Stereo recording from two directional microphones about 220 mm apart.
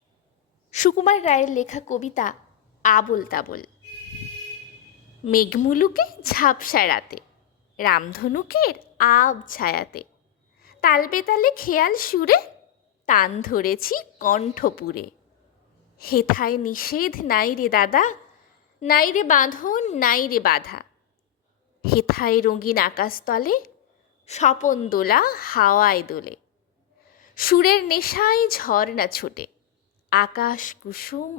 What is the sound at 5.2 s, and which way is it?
A woman's voice, 40° left (ahead or behind).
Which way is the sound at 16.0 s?
45° left (ahead or behind).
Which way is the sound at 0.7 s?
35° left (ahead or behind).